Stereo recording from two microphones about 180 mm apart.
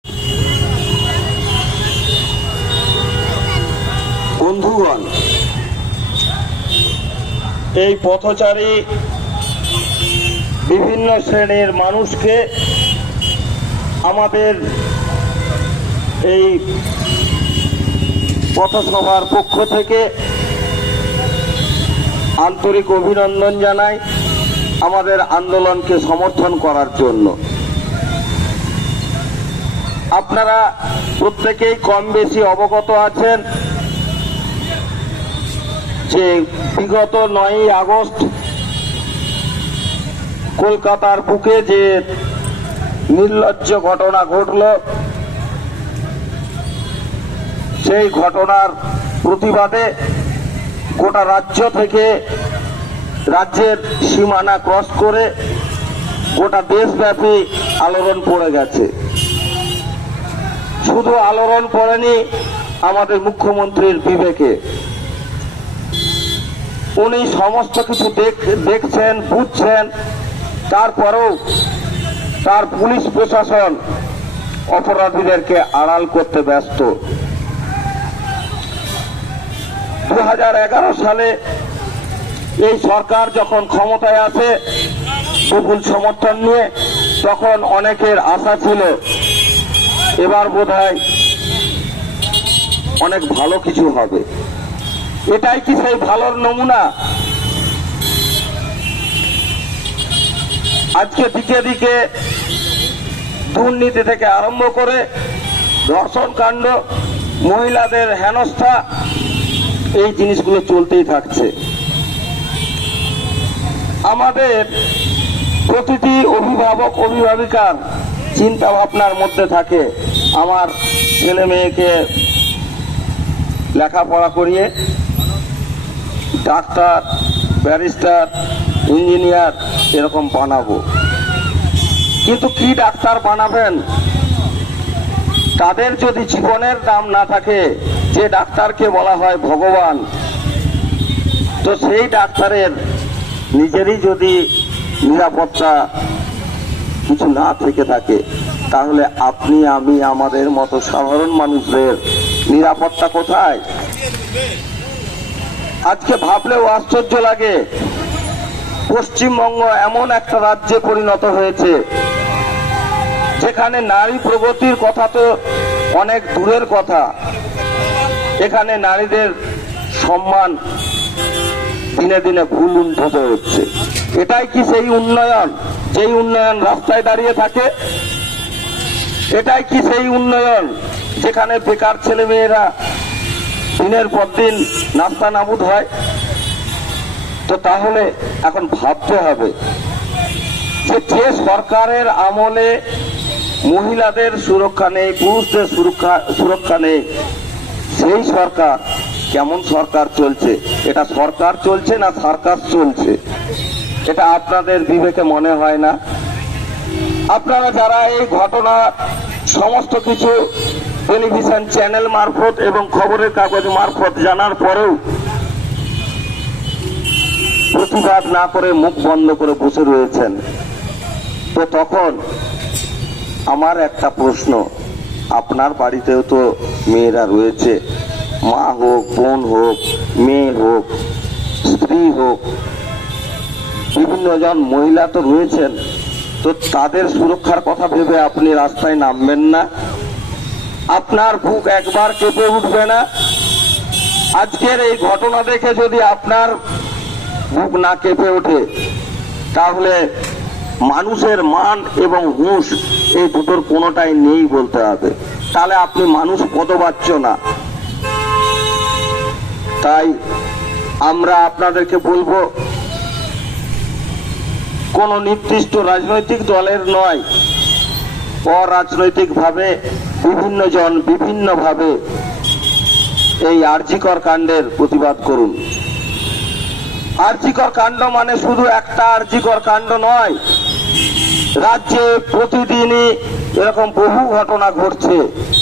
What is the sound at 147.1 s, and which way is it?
A man's voice, 20° left (ahead or behind).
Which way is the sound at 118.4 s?
35° left (ahead or behind).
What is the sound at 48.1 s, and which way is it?
A man's voice, 25° left (ahead or behind).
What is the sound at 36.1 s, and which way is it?
A man's voice, 25° left (ahead or behind).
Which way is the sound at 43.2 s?
25° left (ahead or behind).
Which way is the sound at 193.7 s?
35° left (ahead or behind).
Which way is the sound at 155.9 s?
25° left (ahead or behind).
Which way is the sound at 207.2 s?
30° left (ahead or behind).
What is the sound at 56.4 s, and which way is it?
A man's voice, 25° left (ahead or behind).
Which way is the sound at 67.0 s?
25° left (ahead or behind).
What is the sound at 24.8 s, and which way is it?
A man's voice, 25° left (ahead or behind).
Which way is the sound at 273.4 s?
20° left (ahead or behind).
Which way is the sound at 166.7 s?
25° left (ahead or behind).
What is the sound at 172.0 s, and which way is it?
Speech, 30° left (ahead or behind).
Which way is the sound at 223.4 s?
20° left (ahead or behind).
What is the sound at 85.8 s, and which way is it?
Speech, 35° left (ahead or behind).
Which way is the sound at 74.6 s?
35° left (ahead or behind).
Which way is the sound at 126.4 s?
30° left (ahead or behind).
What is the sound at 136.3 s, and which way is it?
A man's voice, 35° left (ahead or behind).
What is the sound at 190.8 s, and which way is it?
A man's voice, 30° left (ahead or behind).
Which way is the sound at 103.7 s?
50° left (ahead or behind).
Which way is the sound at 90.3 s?
40° left (ahead or behind).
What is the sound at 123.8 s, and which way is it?
A man's voice, 35° left (ahead or behind).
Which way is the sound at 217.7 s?
15° left (ahead or behind).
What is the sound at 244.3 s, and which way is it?
A man's voice, 30° left (ahead or behind).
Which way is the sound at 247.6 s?
25° left (ahead or behind).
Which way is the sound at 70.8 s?
35° left (ahead or behind).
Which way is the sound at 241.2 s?
30° left (ahead or behind).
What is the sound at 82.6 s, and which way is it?
Speech, 35° left (ahead or behind).